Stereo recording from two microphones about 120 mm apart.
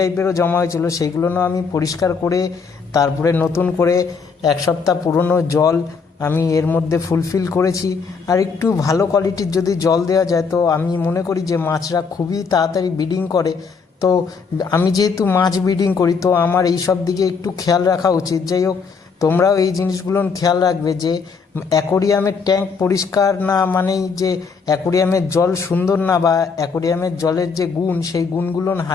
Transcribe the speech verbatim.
টাইপেরও জমা হয়েছিল, সেইগুলো আমি পরিষ্কার করে তারপরে নতুন করে এক সপ্তাহ পুরনো জল আমি এর মধ্যে ফুলফিল করেছি। আর একটু ভালো কোয়ালিটির যদি জল দেওয়া যায় তো আমি মনে করি যে মাছরা খুবই তাড়াতাড়ি ব্রিডিং করে। তো আমি যেহেতু মাছ ব্রিডিং করি তো আমার এই সব দিকে একটু খেয়াল রাখা উচিত। যাই হোক, তোমরাও এই জিনিসগুলো খেয়াল রাখবে যে অ্যাকোরিয়ামের ট্যাঙ্ক পরিষ্কার না মানেই যে অ্যাকোরিয়ামের জল সুন্দর না, বা অ্যাকোরিয়ামের জলের যে গুণ সেই গুণগুলো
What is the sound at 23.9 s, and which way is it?
A man's voice, 30° left (ahead or behind).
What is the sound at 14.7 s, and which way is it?
A man's voice, 30° left (ahead or behind).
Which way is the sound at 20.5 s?
35° left (ahead or behind).